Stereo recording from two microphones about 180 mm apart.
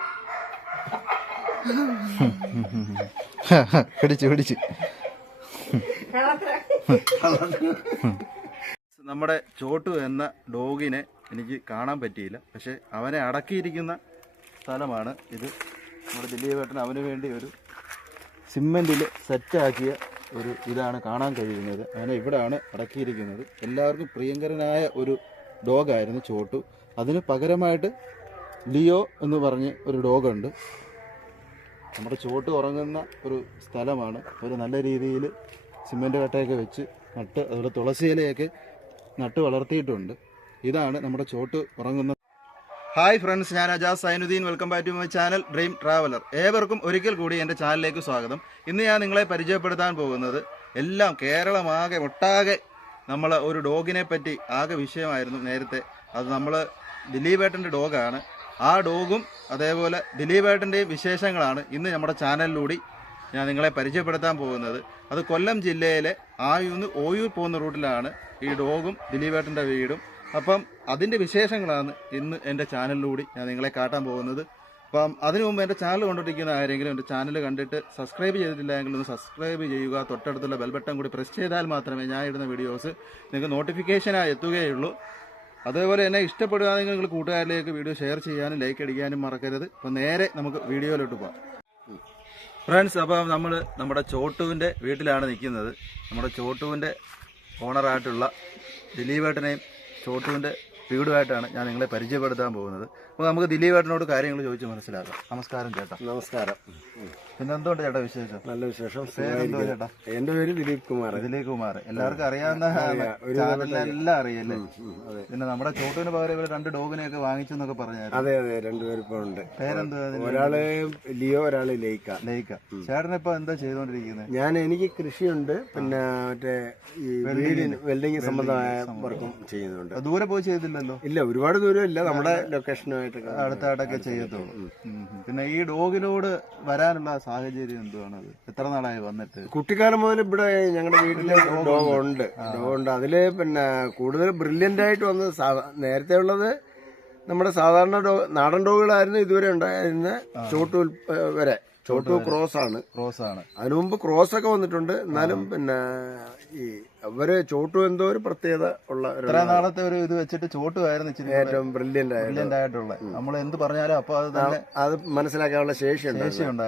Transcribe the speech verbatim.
പിടിച്ചു പിടിച്ചു നമ്മുടെ ചോട്ടു എന്ന ഡോഗിനെ എനിക്ക് കാണാൻ പറ്റിയില്ല. പക്ഷെ അവനെ അടക്കിയിരിക്കുന്ന സ്ഥലമാണ് ഇത്. നമ്മുടെ ദിലീപേട്ടൻ അവന് വേണ്ടി ഒരു സിമെൻറ്റിൽ സെറ്റാക്കിയ ഒരു ഇതാണ് കാണാൻ കഴിയുന്നത്. അവനെ ഇവിടെയാണ് അടക്കിയിരിക്കുന്നത്. എല്ലാവർക്കും പ്രിയങ്കരനായ ഒരു ഡോഗായിരുന്നു ചോട്ടു. അതിന് പകരമായിട്ട് ലിയോ എന്ന് പറഞ്ഞ് ഒരു ഡോഗുണ്ട്. നമ്മുടെ ചോട്ട് ഉറങ്ങുന്ന ഒരു സ്ഥലമാണ്. ഒരു നല്ല രീതിയിൽ സിമെൻറ്റ് കട്ടയൊക്കെ വെച്ച് നട്ട് അതുപോലെ തുളസി ഇലയൊക്കെ നട്ട് വളർത്തിയിട്ടുണ്ട്. ഇതാണ് നമ്മുടെ ചോട്ട് ഉറങ്ങുന്ന. ഹായ് ഫ്രണ്ട്സ്, ഞാൻ Ajaz Zainuddin. Welcome back to my channel dream traveller. ഏവർക്കും ഒരിക്കൽ കൂടി എൻ്റെ ചാനലിലേക്ക് സ്വാഗതം. ഇന്ന് ഞാൻ നിങ്ങളെ പരിചയപ്പെടുത്താൻ പോകുന്നത് എല്ലാം കേരളമാകെ ഒട്ടാകെ നമ്മൾ ഒരു ഡോഗിനെ പറ്റി ആകെ വിഷയമായിരുന്നു നേരത്തെ. അത് നമ്മൾ ദിലീപേട്ടൻ്റെ ഡോഗാണ്. ആ ഡോഗും അതേപോലെ ദിലീപേട്ടൻ്റെയും വിശേഷങ്ങളാണ് ഇന്ന് നമ്മുടെ ചാനലിലൂടെ ഞാൻ നിങ്ങളെ പരിചയപ്പെടുത്താൻ പോകുന്നത്. അത് കൊല്ലം ജില്ലയിലെ ആയൂന്ന് ഓയൂർ പോകുന്ന റൂട്ടിലാണ് ഈ ഡോഗും ദിലീപേട്ടൻ്റെ വീടും. അപ്പം അതിൻ്റെ വിശേഷങ്ങളാണ് ഇന്ന് എൻ്റെ ചാനലിലൂടെ ഞാൻ നിങ്ങളെ കാട്ടാൻ പോകുന്നത്. അപ്പം അതിനു മുമ്പ് എൻ്റെ ചാനൽ കൊണ്ടിരിക്കുന്ന ആരെങ്കിലും എൻ്റെ ചാനൽ കണ്ടിട്ട് സബ്സ്ക്രൈബ് ചെയ്തിട്ടില്ല എങ്കിൽ ഒന്ന് സബ്സ്ക്രൈബ് ചെയ്യുക. തൊട്ടടുത്തുള്ള ബെൽ ബട്ടൺ കൂടി പ്രസ് ചെയ്താൽ മാത്രമേ ഞാൻ ഇടുന്ന വീഡിയോസ് നിങ്ങൾക്ക് നോട്ടിഫിക്കേഷനായി എത്തുകയുള്ളൂ. അതേപോലെ എന്നെ ഇഷ്ടപ്പെടുകയാണെങ്കിൽ നിങ്ങൾ കൂട്ടുകാരിലേക്ക് വീഡിയോ ഷെയർ ചെയ്യാനും ലൈക്ക് അടിക്കാനും മറക്കരുത്. അപ്പം നേരെ നമുക്ക് വീഡിയോയിലോട്ട് പോകാം ഫ്രണ്ട്സ്. അപ്പം നമ്മൾ നമ്മുടെ ചോട്ടുവിൻ്റെ വീട്ടിലാണ് നിൽക്കുന്നത്. നമ്മുടെ ചോട്ടുവിൻ്റെ ഓണറായിട്ടുള്ള ദിലീപേട്ടനെയും ചോട്ടുവിൻ്റെ വീടുമായിട്ടാണ് ഞാൻ നിങ്ങളെ പരിചയപ്പെടുത്താൻ പോകുന്നത്. അപ്പോൾ നമുക്ക് ദിലീപേട്ടനോട് കാര്യങ്ങൾ ചോദിച്ച് മനസ്സിലാക്കാം. നമസ്കാരം ചേട്ടാ. നമസ്കാരം. പിന്നെ എന്തുകൊണ്ട് ചേട്ടാ വിശേഷം? നല്ല വിശേഷം. പേരെന്തോ ചേട്ടാ? എൻ്റെ പേര് ദിലീപ് കുമാർ. ദിലീപ് കുമാർ എല്ലാവർക്കും അറിയാവുന്ന ചാനലിലെല്ലാം അറിയല്ലേ? പിന്നെ നമ്മുടെ ചോട്ടുവിന് പകരം രണ്ട് ഡോഗിനെയൊക്കെ വാങ്ങിച്ചു എന്നൊക്കെ പറഞ്ഞായിരുന്നു. അതെ അതെ, രണ്ടുപേരും ഇപ്പൊ ഉണ്ട്. പേരെന്തോ? ഒരാള് ലിയോ, ഒരാള് ലെയ്ക്ക. ലെയ്ക്ക. ചേട്ടൻ ഇപ്പൊ എന്താ ചെയ്തോണ്ടിരിക്കുന്നത്? ഞാൻ എനിക്ക് കൃഷിയുണ്ട്, പിന്നെ മറ്റേ ഈ വെൽഡിങ് സംബന്ധമായ വർക്കും ചെയ്യുന്നുണ്ട്. ദൂരെ പോയി ചെയ്തില്ലല്ലോ? ഇല്ല, ഒരുപാട് ദൂരം ഇല്ല, നമ്മുടെ ലൊക്കേഷനുമായിട്ടൊക്കെ അടുത്തായിട്ടൊക്കെ ചെയ്യത്തുള്ളൂ. പിന്നെ ഈ ഡോഗിനോട് വരാനുള്ള സാഹചര്യം എന്തുവാണ്? എത്ര നാളായി വന്നിട്ട്? കുട്ടിക്കാലം മുതൽ ഇവിടെ ഞങ്ങളുടെ വീട്ടില് ഡോഗ് ഉണ്ട്. ഡോഗ് ഉണ്ട്. അതില് പിന്നെ കൂടുതൽ ബ്രില്യന്റ് ആയിട്ട് വന്നത് നേരത്തെ ഉള്ളത് നമ്മുടെ സാധാരണ ഡോഗ്, നാടൻ ഡോഗുകളായിരുന്നു ഇതുവരെ ഉണ്ടായിരുന്ന. ചോട്ടു വരെ ചോട്ടു ക്രോസ് ആണ്. ക്രോസ് ആണ്. അതിനു മുമ്പ് ക്രോസ് ഒക്കെ വന്നിട്ടുണ്ട്. എന്നാലും പിന്നെ ഈ അവര് ചോട്ടു എന്തോ ഒരു പ്രത്യേകത ഉള്ള നാളത്തെ ഒരു ഇത് വെച്ചിട്ട് ചോട്ടു ആയിരുന്നു ഏറ്റവും ബ്രില്യന്റ് ബ്രില്യന്റ് ആയിട്ടുള്ള. നമ്മൾ എന്ത് പറഞ്ഞാലും അപ്പൊ അത് അത് മനസ്സിലാക്കാനുള്ള ശേഷി ശേഷിയുണ്ട്.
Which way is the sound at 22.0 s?
40° right (ahead or behind).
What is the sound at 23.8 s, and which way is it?
Speech, 35° right (ahead or behind).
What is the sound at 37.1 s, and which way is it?
Speech, 45° right (ahead or behind).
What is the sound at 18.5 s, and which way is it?
Speech, 15° right (ahead or behind).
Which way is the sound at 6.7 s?
45° right (ahead or behind).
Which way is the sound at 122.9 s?
10° left (ahead or behind).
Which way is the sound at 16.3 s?
15° right (ahead or behind).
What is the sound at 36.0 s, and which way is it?
Speech, 20° right (ahead or behind).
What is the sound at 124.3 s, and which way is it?
Speech, 10° right (ahead or behind).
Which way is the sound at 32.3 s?
30° right (ahead or behind).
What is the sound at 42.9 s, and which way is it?
Speech, centre (ahead or behind).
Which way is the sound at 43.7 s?
15° left (ahead or behind).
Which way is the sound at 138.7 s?
10° left (ahead or behind).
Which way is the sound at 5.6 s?
50° right (ahead or behind).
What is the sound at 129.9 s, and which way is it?
A man's voice, 15° left (ahead or behind).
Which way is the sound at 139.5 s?
5° right (ahead or behind).